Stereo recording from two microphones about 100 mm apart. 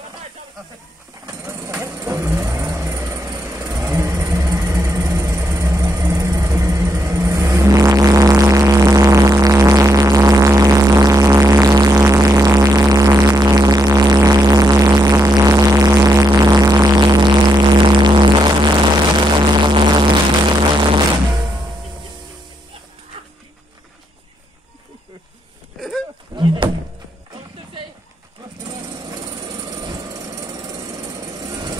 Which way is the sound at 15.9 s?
35° right (ahead or behind).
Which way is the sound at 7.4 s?
35° right (ahead or behind).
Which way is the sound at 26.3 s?
50° right (ahead or behind).